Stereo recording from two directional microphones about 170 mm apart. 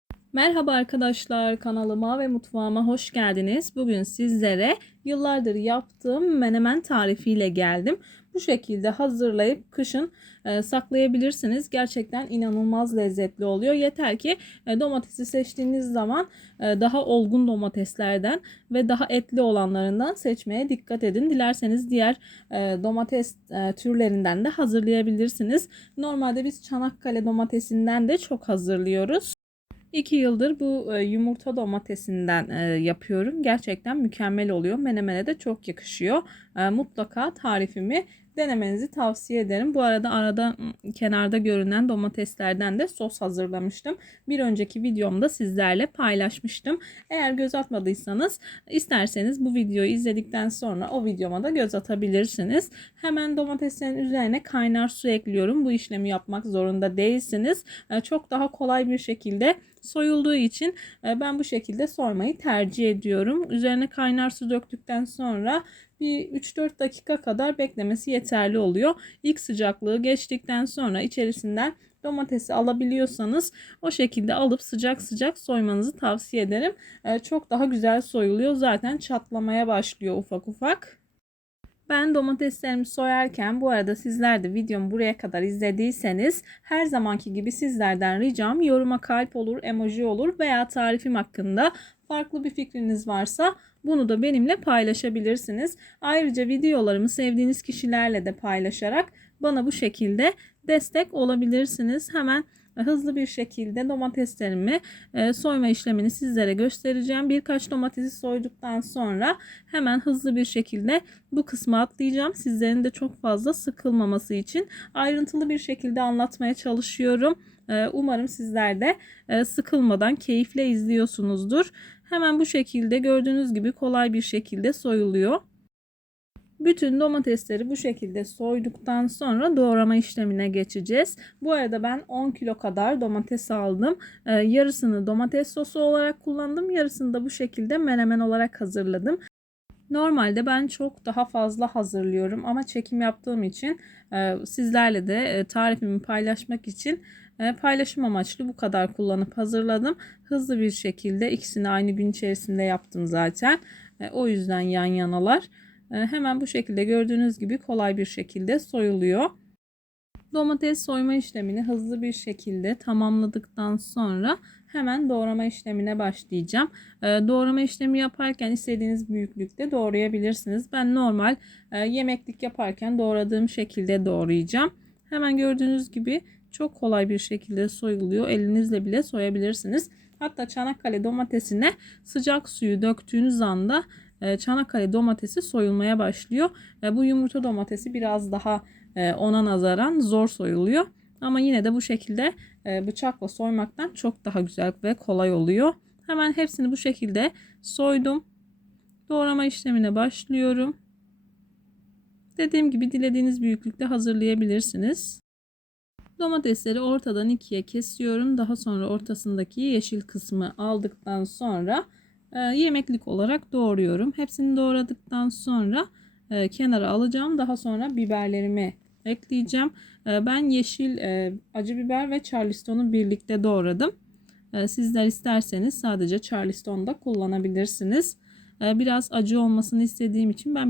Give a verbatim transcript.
Merhaba arkadaşlar, kanalıma ve mutfağıma hoş geldiniz. Bugün sizlere yıllardır yaptığım menemen tarifiyle geldim. Bu şekilde hazırlayıp kışın e, saklayabilirsiniz. Gerçekten inanılmaz lezzetli oluyor. Yeter ki e, domatesi seçtiğiniz zaman e, daha olgun domateslerden ve daha etli olanlarından seçmeye dikkat edin. Dilerseniz diğer e, domates e, türlerinden de hazırlayabilirsiniz. Normalde biz Çanakkale domatesinden de çok hazırlıyoruz. İki yıldır bu yumurta domatesinden yapıyorum. Gerçekten mükemmel oluyor. Menemene de çok yakışıyor. Mutlaka tarifimi denemenizi tavsiye ederim. Bu arada arada kenarda görünen domateslerden de sos hazırlamıştım. Bir önceki videomda sizlerle paylaşmıştım. Eğer göz atmadıysanız isterseniz bu videoyu izledikten sonra o videoma da göz atabilirsiniz. Hemen domateslerin üzerine kaynar su ekliyorum. Bu işlemi yapmak zorunda değilsiniz. Çok daha kolay bir şekilde soyulduğu için ben bu şekilde soymayı tercih ediyorum. Üzerine kaynar su döktükten sonra bir üç dört dakika kadar beklemesi yeterli oluyor. İlk sıcaklığı geçtikten sonra içerisinden domatesi alabiliyorsanız o şekilde alıp sıcak sıcak soymanızı tavsiye ederim. Çok daha güzel soyuluyor. Zaten çatlamaya başlıyor ufak ufak. Ben domateslerimi soyarken, bu arada sizler de videomu buraya kadar izlediyseniz her zamanki gibi sizlerden ricam yoruma kalp olur, emoji olur veya tarifim hakkında farklı bir fikriniz varsa bunu da benimle paylaşabilirsiniz. Ayrıca videolarımı sevdiğiniz kişilerle de paylaşarak bana bu şekilde destek olabilirsiniz. Hemen hızlı bir şekilde domateslerimi soyma işlemini sizlere göstereceğim. Birkaç domatesi soyduktan sonra hemen hızlı bir şekilde bu kısmı atlayacağım. Sizlerin de çok fazla sıkılmaması için ayrıntılı bir şekilde anlatmaya çalışıyorum. Umarım sizler de sıkılmadan keyifle izliyorsunuzdur. Hemen bu şekilde gördüğünüz gibi kolay bir şekilde soyuluyor. Bütün domatesleri bu şekilde soyduktan sonra doğrama işlemine geçeceğiz. Bu arada ben on kilo kadar domates aldım. Ee, yarısını domates sosu olarak kullandım. Yarısını da bu şekilde menemen olarak hazırladım. Normalde ben çok daha fazla hazırlıyorum ama çekim yaptığım için e, sizlerle de e, tarifimi paylaşmak için e, paylaşım amaçlı bu kadar kullanıp hazırladım. Hızlı bir şekilde ikisini aynı gün içerisinde yaptım zaten. E, o yüzden yan yanalar. Hemen bu şekilde gördüğünüz gibi kolay bir şekilde soyuluyor. Domates soyma işlemini hızlı bir şekilde tamamladıktan sonra hemen doğrama işlemine başlayacağım. Doğrama işlemi yaparken istediğiniz büyüklükte doğrayabilirsiniz. Ben normal yemeklik yaparken doğradığım şekilde doğrayacağım. Hemen gördüğünüz gibi çok kolay bir şekilde soyuluyor. Elinizle bile soyabilirsiniz. Hatta Çanakkale domatesine sıcak suyu döktüğünüz anda Çanakkale domatesi soyulmaya başlıyor. Bu yumurta domatesi biraz daha ona nazaran zor soyuluyor. Ama yine de bu şekilde bıçakla soymaktan çok daha güzel ve kolay oluyor. Hemen hepsini bu şekilde soydum. Doğrama işlemine başlıyorum. Dediğim gibi dilediğiniz büyüklükte hazırlayabilirsiniz. Domatesleri ortadan ikiye kesiyorum. Daha sonra ortasındaki yeşil kısmı aldıktan sonra yemeklik olarak doğruyorum. Hepsini doğradıktan sonra e, kenara alacağım. Daha sonra biberlerimi ekleyeceğim. E, ben yeşil e, acı biber ve Charleston'u birlikte doğradım. E, sizler isterseniz sadece Charleston da kullanabilirsiniz. E, biraz acı olmasını istediğim için ben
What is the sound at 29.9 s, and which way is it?
Speech, 30° left (ahead or behind).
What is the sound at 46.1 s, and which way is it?
Speech, 25° left (ahead or behind).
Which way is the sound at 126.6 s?
25° left (ahead or behind).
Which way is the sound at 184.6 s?
25° left (ahead or behind).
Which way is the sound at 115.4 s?
15° left (ahead or behind).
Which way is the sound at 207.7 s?
30° left (ahead or behind).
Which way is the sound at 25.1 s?
25° left (ahead or behind).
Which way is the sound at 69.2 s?
30° left (ahead or behind).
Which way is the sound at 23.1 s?
20° left (ahead or behind).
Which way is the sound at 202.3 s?
25° left (ahead or behind).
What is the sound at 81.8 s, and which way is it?
A woman's voice, 20° left (ahead or behind).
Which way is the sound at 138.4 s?
20° left (ahead or behind).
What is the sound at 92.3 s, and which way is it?
Speech, 20° left (ahead or behind).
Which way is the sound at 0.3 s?
25° left (ahead or behind).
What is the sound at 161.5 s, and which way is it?
Speech, 15° left (ahead or behind).